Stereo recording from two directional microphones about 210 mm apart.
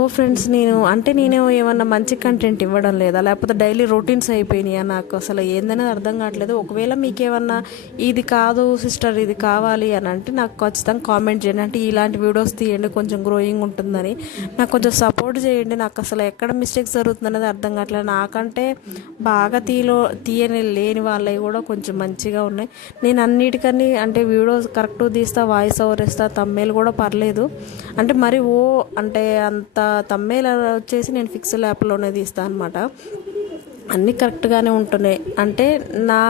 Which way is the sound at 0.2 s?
45° left (ahead or behind).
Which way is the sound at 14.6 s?
45° left (ahead or behind).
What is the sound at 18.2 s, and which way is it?
A woman's voice, 45° left (ahead or behind).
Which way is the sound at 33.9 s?
40° left (ahead or behind).